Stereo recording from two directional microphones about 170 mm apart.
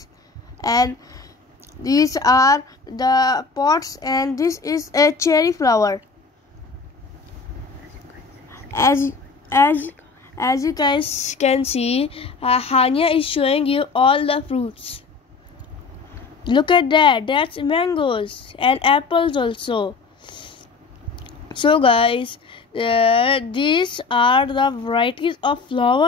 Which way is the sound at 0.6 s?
20° left (ahead or behind).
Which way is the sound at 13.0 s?
30° left (ahead or behind).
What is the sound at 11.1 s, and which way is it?
Speech, 40° left (ahead or behind).